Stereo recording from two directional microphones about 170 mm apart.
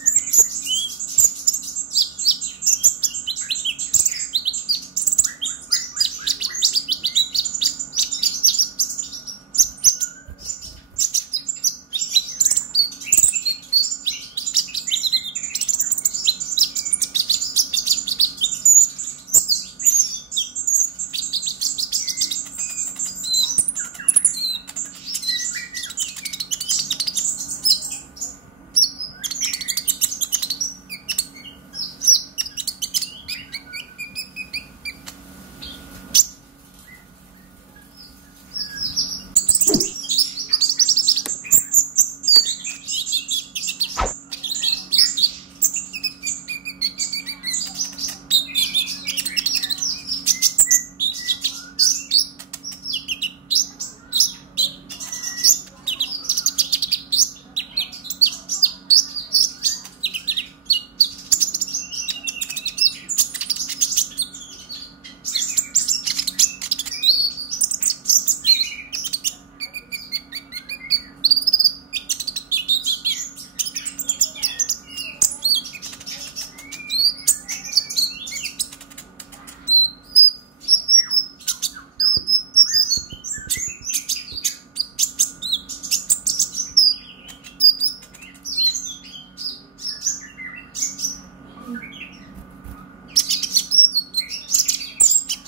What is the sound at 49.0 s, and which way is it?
Bird, 10° right (ahead or behind).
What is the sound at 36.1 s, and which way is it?
Bird, 25° right (ahead or behind).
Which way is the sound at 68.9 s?
15° right (ahead or behind).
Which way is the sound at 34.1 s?
5° right (ahead or behind).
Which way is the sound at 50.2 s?
15° right (ahead or behind).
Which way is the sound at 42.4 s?
10° right (ahead or behind).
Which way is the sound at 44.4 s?
15° right (ahead or behind).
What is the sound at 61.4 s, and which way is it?
Chirp, 10° right (ahead or behind).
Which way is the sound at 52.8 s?
10° right (ahead or behind).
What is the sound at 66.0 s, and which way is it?
Wind chime, 5° right (ahead or behind).